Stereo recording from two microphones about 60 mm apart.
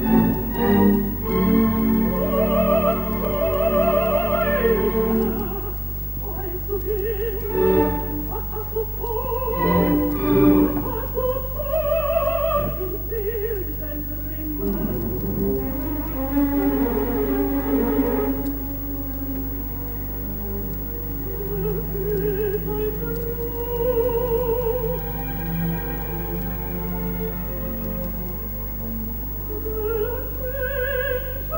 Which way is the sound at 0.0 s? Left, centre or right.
Left.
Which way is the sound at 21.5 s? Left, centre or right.
Left.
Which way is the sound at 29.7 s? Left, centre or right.
Left.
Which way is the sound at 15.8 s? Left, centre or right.
Left.